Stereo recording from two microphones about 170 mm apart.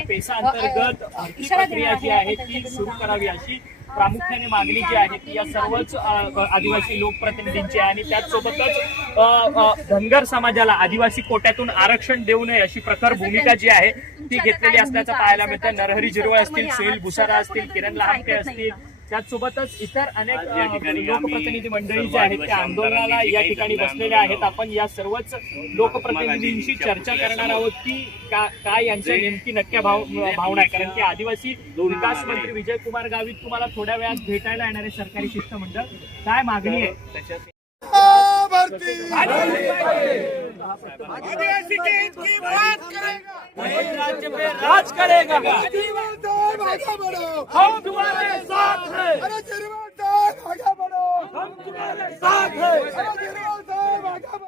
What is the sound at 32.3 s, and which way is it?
Speech, 10° left (ahead or behind).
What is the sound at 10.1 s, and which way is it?
Speech, 10° left (ahead or behind).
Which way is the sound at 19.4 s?
25° left (ahead or behind).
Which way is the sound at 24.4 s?
25° left (ahead or behind).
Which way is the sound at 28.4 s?
15° left (ahead or behind).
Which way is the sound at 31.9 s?
10° right (ahead or behind).